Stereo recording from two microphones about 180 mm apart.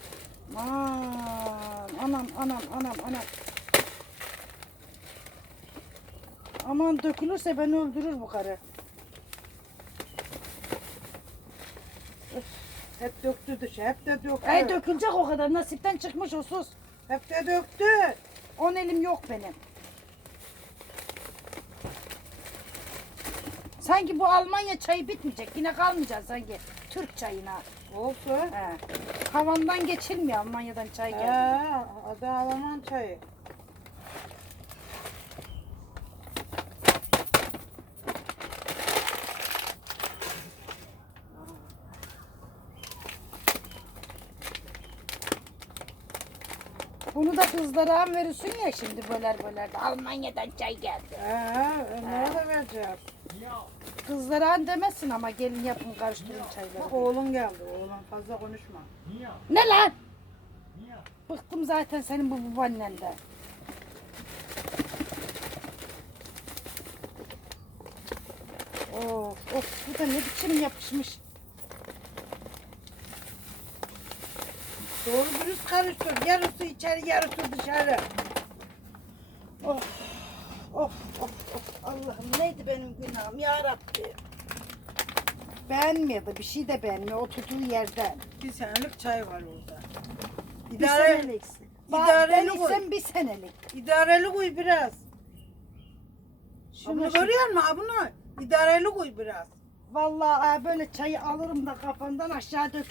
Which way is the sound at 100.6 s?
10° right (ahead or behind).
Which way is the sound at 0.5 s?
5° right (ahead or behind).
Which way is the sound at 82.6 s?
30° right (ahead or behind).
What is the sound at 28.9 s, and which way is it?
Speech, centre (ahead or behind).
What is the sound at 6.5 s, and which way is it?
Speech, 5° right (ahead or behind).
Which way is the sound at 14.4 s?
5° right (ahead or behind).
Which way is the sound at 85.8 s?
10° right (ahead or behind).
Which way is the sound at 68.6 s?
5° right (ahead or behind).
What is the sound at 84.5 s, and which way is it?
Typing, 15° right (ahead or behind).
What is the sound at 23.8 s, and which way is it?
Speech, centre (ahead or behind).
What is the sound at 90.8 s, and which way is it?
Speech, 10° right (ahead or behind).